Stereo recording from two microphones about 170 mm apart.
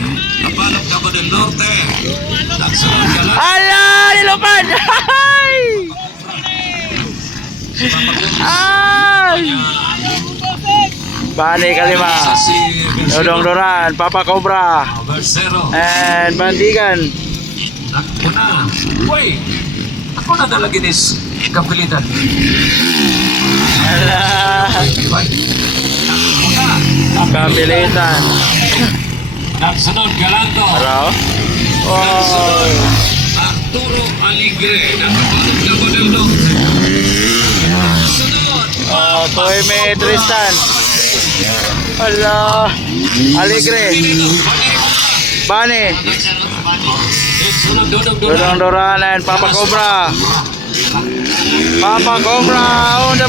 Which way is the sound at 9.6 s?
35° left (ahead or behind).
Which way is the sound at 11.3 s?
5° left (ahead or behind).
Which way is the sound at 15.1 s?
40° left (ahead or behind).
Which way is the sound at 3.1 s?
10° right (ahead or behind).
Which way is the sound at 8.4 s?
5° right (ahead or behind).